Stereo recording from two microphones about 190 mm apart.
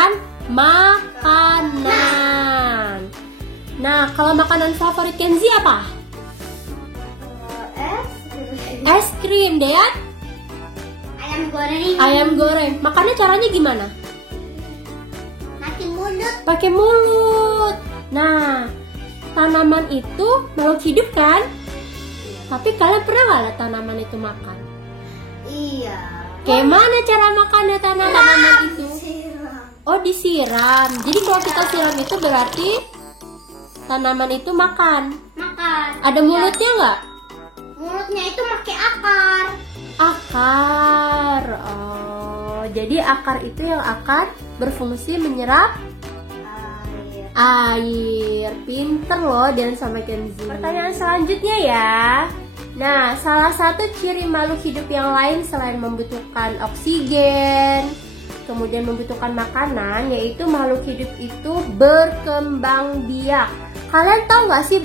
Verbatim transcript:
makanan. Nah, kalau makanan favorit Kenzi apa? Uh, es. Es krim, Dean? Ayam goreng. Ayam goreng. Makannya caranya gimana? Pakai mulut. Pakai mulut. Nah, tanaman itu makhluk hidup kan? Tapi kalian pernah nggak lihat tanaman itu makan? Iya. Kayak mana cara makannya tanaman itu? Siram. Oh, disiram. Jadi kalau kita siram itu berarti tanaman itu makan. Makan. Ada mulutnya nggak? Mulutnya itu pakai akar. Akar. Oh, jadi akar itu yang akan berfungsi menyerap air. Air. Pinter loh Dan sama Kenzi. Pertanyaan selanjutnya ya. Nah, salah satu ciri makhluk hidup yang lain selain membutuhkan oksigen, kemudian membutuhkan makanan, yaitu makhluk hidup itu berkembang biak. Kalian tahu nggak sih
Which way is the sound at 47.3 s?
20° right (ahead or behind).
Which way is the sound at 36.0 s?
25° right (ahead or behind).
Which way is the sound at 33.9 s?
30° right (ahead or behind).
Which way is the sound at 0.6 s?
25° right (ahead or behind).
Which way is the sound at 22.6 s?
30° right (ahead or behind).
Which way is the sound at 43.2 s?
15° right (ahead or behind).